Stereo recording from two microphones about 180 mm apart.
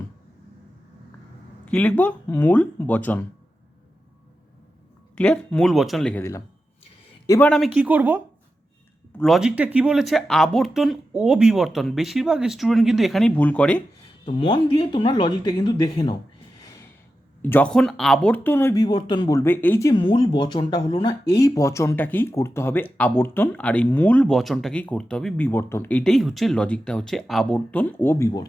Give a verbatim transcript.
কি লিখব? মূল বচন। ক্লিয়ার? মূল বচন লিখে দিলাম। এবার আমি কি করব? লজিকটা কি বলেছে? আবর্তন ও বিবর্তন। বেশিরভাগ স্টুডেন্ট কিন্তু এখানেই ভুল করে, তো মন দিয়ে তোমরা লজিকটা কিন্তু দেখে নাও। যখন আবর্তন ও বিবর্তন বলবে, এই যে মূল বচনটা হলো না, এই বচনটাকেই করতে হবে আবর্তন, আর এই মূল বচনটাকেই করতে হবে বিবর্তন। এইটাই হচ্ছে লজিকটা, হচ্ছে আবর্তন ও বিবর্তন।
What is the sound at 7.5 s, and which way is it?
Speech, centre (ahead or behind).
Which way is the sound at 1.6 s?
5° left (ahead or behind).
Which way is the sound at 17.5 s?
5° left (ahead or behind).